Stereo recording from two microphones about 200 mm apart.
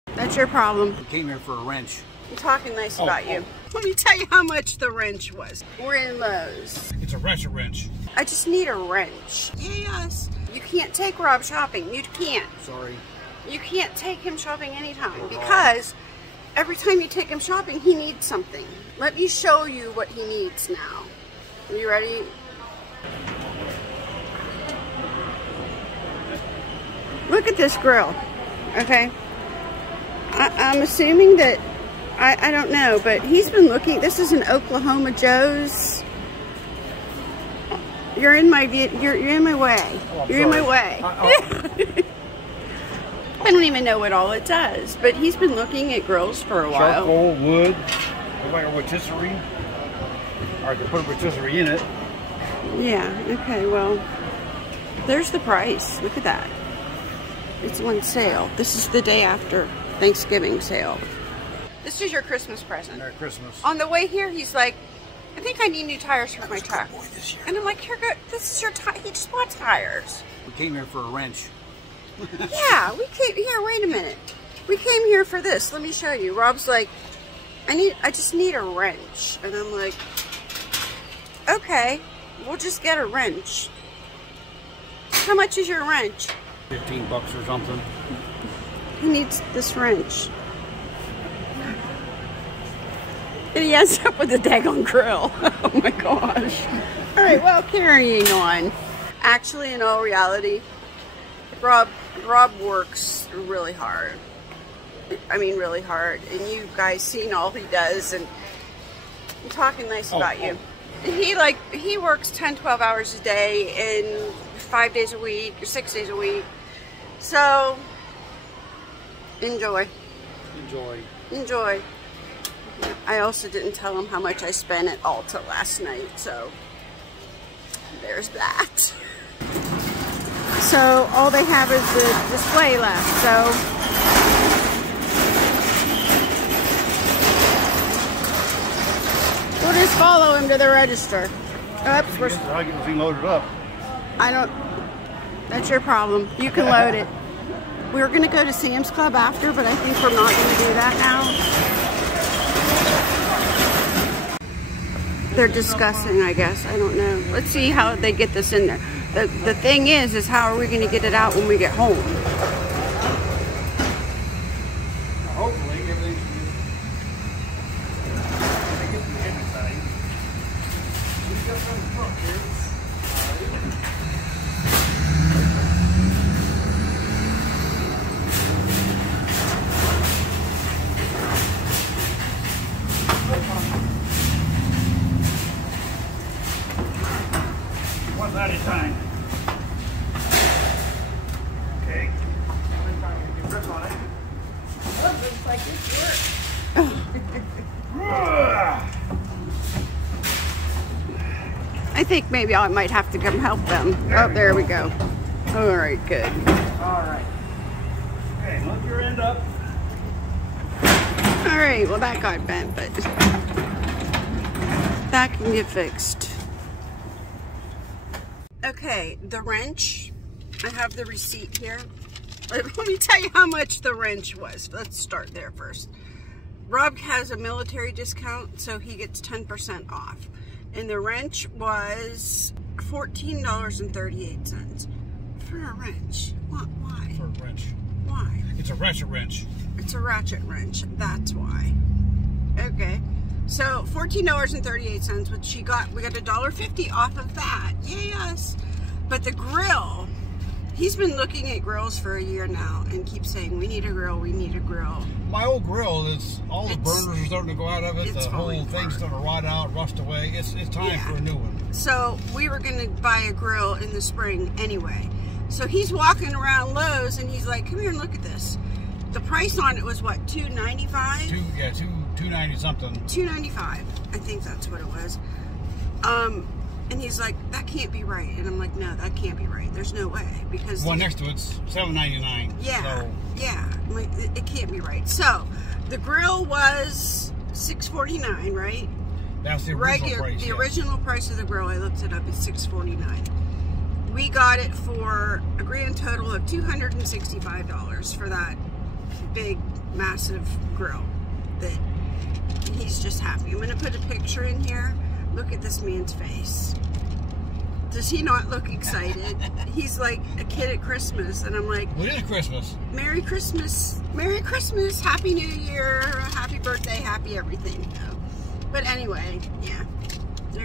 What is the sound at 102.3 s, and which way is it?
Speech, 20° left (ahead or behind).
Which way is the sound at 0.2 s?
5° left (ahead or behind).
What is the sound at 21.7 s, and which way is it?
A woman's voice, 15° left (ahead or behind).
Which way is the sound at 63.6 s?
5° left (ahead or behind).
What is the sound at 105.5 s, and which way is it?
Speech, 5° left (ahead or behind).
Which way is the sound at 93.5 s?
10° left (ahead or behind).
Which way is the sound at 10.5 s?
15° left (ahead or behind).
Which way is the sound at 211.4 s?
5° left (ahead or behind).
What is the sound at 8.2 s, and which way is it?
A woman's voice, 15° left (ahead or behind).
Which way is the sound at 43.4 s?
5° left (ahead or behind).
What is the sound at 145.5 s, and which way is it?
A woman's voice, 5° left (ahead or behind).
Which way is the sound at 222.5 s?
5° left (ahead or behind).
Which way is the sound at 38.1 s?
10° left (ahead or behind).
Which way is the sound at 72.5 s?
5° left (ahead or behind).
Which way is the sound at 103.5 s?
10° left (ahead or behind).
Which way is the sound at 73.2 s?
15° left (ahead or behind).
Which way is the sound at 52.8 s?
10° left (ahead or behind).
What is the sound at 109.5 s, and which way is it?
Speech, 10° left (ahead or behind).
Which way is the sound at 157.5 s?
Centre (ahead or behind).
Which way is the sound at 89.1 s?
20° left (ahead or behind).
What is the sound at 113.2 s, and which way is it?
Speech, 10° left (ahead or behind).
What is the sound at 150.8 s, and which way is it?
A woman's voice, 15° left (ahead or behind).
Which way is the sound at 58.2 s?
20° left (ahead or behind).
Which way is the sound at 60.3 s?
15° left (ahead or behind).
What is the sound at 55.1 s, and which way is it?
Speech, 10° left (ahead or behind).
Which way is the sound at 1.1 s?
15° left (ahead or behind).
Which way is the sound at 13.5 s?
5° left (ahead or behind).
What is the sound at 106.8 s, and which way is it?
Speech, 15° left (ahead or behind).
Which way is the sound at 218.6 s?
10° left (ahead or behind).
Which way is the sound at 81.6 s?
10° left (ahead or behind).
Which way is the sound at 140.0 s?
25° left (ahead or behind).